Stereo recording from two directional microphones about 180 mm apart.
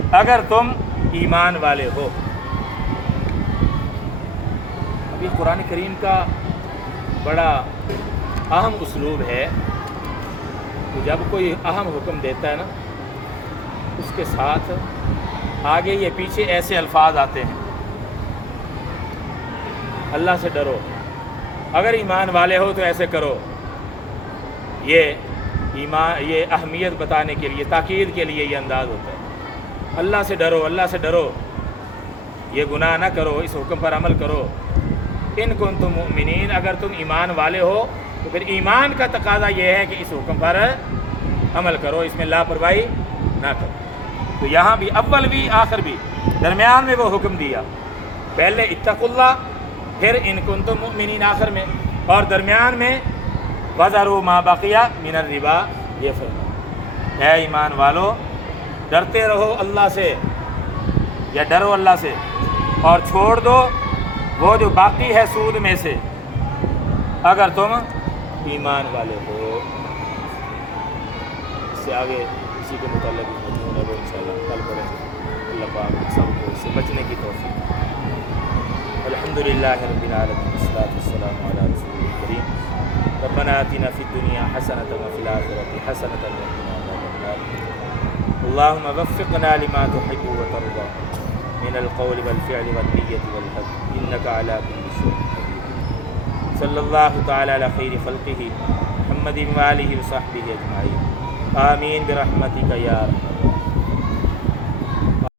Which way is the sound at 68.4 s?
20° right (ahead or behind).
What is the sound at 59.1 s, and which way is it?
Speech, 15° right (ahead or behind).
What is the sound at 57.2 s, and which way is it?
Speech, 15° right (ahead or behind).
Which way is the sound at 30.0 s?
Centre (ahead or behind).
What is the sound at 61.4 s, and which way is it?
Speech, 10° right (ahead or behind).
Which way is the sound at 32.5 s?
Centre (ahead or behind).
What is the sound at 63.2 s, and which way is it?
Speech, 10° right (ahead or behind).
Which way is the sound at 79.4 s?
15° right (ahead or behind).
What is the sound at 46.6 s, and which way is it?
Speech, 15° right (ahead or behind).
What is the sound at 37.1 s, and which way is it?
Speech, 5° right (ahead or behind).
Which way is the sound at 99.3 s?
15° right (ahead or behind).